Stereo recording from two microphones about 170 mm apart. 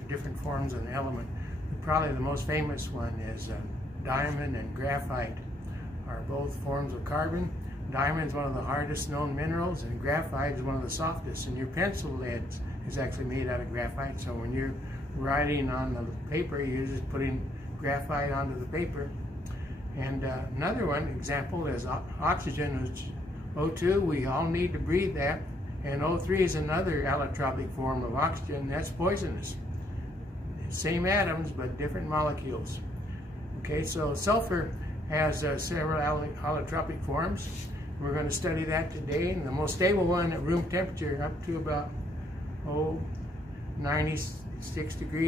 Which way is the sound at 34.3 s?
15° right (ahead or behind).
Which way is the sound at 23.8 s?
15° right (ahead or behind).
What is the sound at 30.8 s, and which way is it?
A man's voice, 20° right (ahead or behind).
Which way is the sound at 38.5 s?
20° right (ahead or behind).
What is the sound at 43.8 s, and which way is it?
Speech, 20° right (ahead or behind).